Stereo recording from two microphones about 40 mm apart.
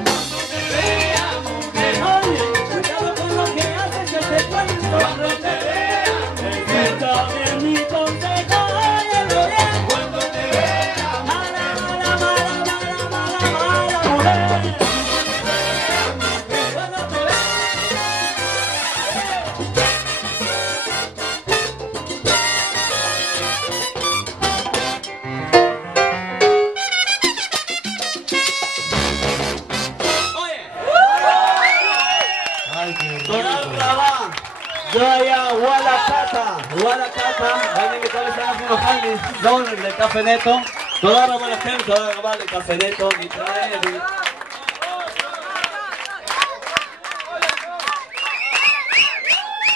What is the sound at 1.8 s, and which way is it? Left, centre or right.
Music, right.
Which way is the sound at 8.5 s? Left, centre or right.
Centre.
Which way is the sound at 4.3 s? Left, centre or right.
Right.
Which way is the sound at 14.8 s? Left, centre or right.
Left.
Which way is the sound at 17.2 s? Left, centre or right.
Left.